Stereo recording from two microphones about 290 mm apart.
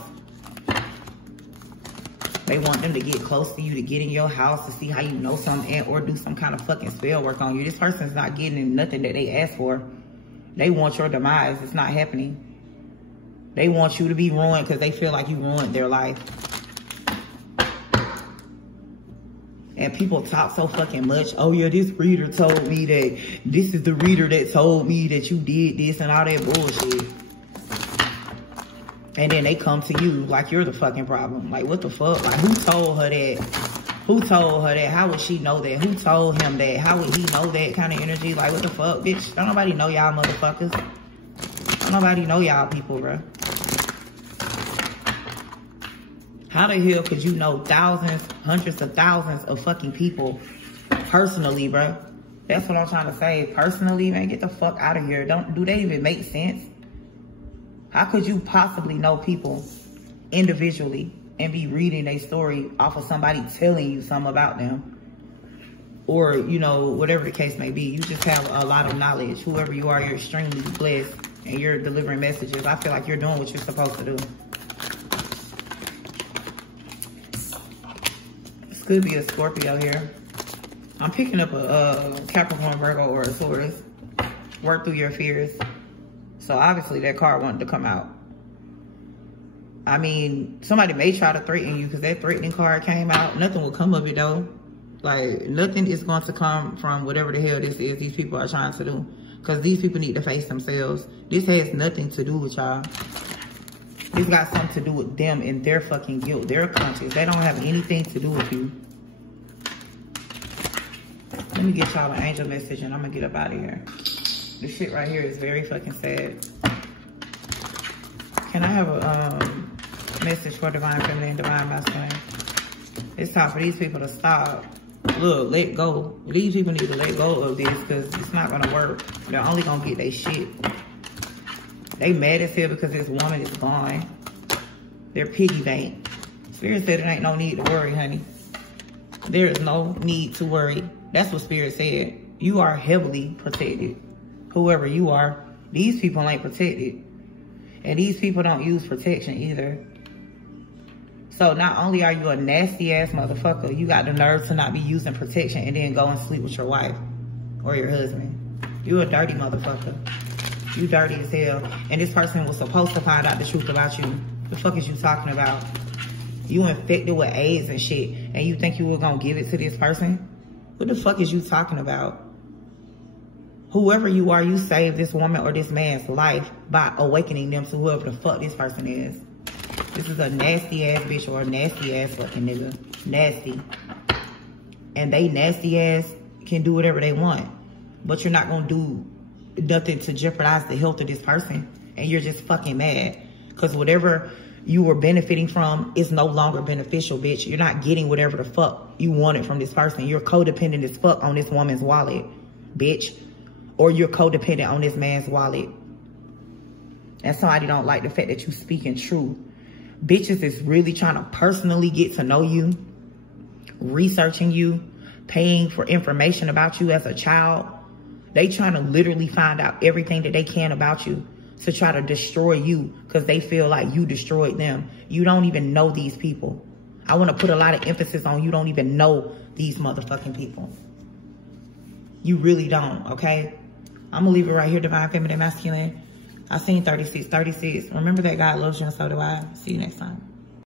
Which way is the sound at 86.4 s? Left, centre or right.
Left.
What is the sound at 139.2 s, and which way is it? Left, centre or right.
Speech, left.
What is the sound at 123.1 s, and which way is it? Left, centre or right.
Speech, left.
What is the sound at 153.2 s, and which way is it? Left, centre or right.
Speech, left.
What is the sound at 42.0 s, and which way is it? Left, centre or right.
Speech, left.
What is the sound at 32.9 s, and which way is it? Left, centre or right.
Speech, left.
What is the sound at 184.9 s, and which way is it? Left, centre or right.
A man's voice, left.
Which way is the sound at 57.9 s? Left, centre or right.
Left.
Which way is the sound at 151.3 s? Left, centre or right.
Left.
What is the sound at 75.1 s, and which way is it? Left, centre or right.
Typewriter, centre.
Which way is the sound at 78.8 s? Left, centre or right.
Left.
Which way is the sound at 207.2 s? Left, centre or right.
Left.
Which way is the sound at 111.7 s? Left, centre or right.
Left.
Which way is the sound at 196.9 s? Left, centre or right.
Left.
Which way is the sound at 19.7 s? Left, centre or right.
Left.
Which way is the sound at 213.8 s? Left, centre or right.
Left.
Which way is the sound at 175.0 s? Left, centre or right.
Left.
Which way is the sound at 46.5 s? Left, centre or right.
Left.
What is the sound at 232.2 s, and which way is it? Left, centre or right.
Speech, left.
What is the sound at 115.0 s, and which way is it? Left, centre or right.
Speech, left.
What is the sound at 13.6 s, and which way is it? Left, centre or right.
A man's voice, left.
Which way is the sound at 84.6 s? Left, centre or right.
Left.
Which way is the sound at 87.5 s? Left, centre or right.
Left.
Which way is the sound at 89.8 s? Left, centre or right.
Left.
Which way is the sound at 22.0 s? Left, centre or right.
Left.